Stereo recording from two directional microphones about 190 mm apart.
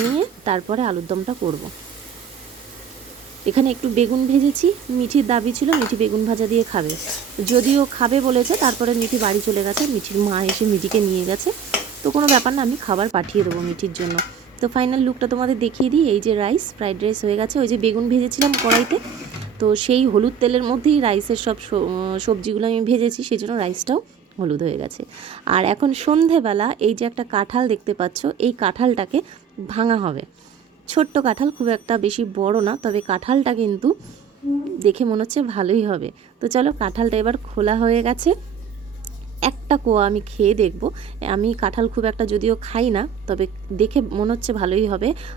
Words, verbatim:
নিয়ে তারপরে আলুর দমটা করব। এখানে একটু বেগুন ভেজেছি, মিঠির দাবি ছিল মিঠি বেগুন ভাজা দিয়ে খাবে, যদিও খাবে বলেছে, তারপরে মিঠি বাড়ি চলে গেছে, মিঠির মা এসে মিঠিকে নিয়ে গেছে, তো কোনো ব্যাপার না, আমি খাবার পাঠিয়ে দেবো মিঠির জন্য। তো ফাইনাল লুকটা তোমাদের দেখিয়ে দিই। এই যে রাইস, ফ্রাইড রাইস হয়ে গেছে, ওই যে বেগুন ভেজেছিলাম কড়াইতে, তো সেই হলুদ তেলের মধ্যেই রাইসের সব সবজিগুলো আমি ভেজেছি, সেই জন্য রাইসটাও হলুদ হয়ে গেছে। আর এখন সন্ধেবেলা এই যে একটা কাঁঠাল দেখতে পাচ্ছ, এই কাঁঠালটাকে ভাঙা হবে, ছোট্ট কাঁঠাল, খুব একটা বেশি বড় না, তবে কাঁঠালটা কিন্তু দেখে মনে হচ্ছে ভালোই হবে। তো চলো কাঁঠালটা এবার খোলা হয়ে গেছে, একটা কোয়া আমি খেয়ে দেখব। আমি কাঁঠাল খুব একটা যদিও খাই না, তবে দেখে মনে হচ্ছে ভালোই হবে।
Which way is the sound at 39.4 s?
35° right (ahead or behind).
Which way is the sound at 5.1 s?
35° right (ahead or behind).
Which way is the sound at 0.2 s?
30° right (ahead or behind).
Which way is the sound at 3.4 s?
35° right (ahead or behind).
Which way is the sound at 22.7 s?
30° right (ahead or behind).